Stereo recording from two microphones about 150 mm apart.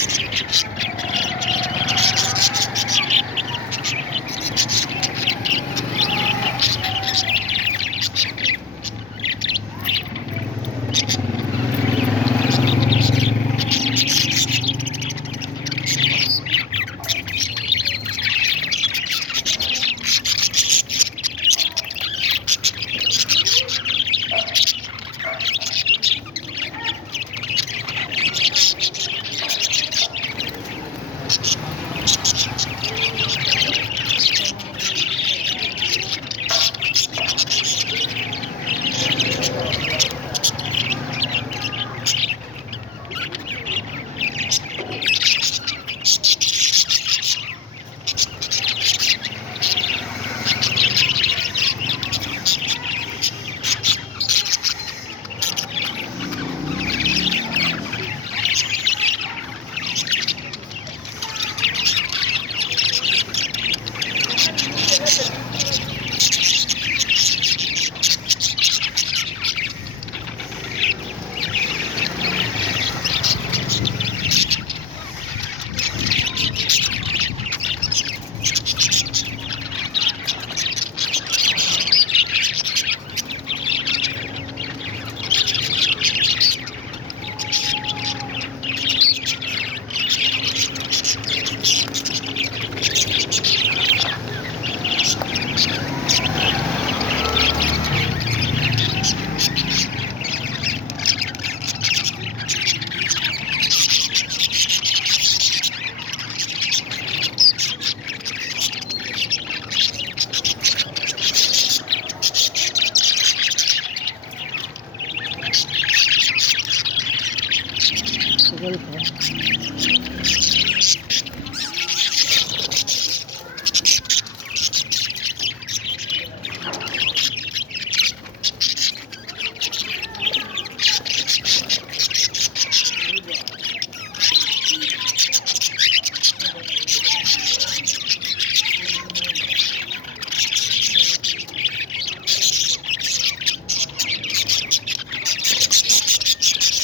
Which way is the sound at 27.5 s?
40° right (ahead or behind).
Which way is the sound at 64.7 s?
45° right (ahead or behind).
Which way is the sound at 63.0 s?
40° right (ahead or behind).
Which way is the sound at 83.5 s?
35° left (ahead or behind).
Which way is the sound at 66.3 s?
45° right (ahead or behind).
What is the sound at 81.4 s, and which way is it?
Bird, 65° right (ahead or behind).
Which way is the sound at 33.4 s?
Centre (ahead or behind).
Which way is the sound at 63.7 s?
40° right (ahead or behind).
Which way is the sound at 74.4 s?
45° right (ahead or behind).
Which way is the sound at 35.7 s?
40° left (ahead or behind).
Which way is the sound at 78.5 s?
50° right (ahead or behind).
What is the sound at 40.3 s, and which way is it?
Bird, 60° right (ahead or behind).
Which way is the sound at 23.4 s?
35° right (ahead or behind).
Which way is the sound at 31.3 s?
40° right (ahead or behind).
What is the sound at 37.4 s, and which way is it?
Bird, 45° right (ahead or behind).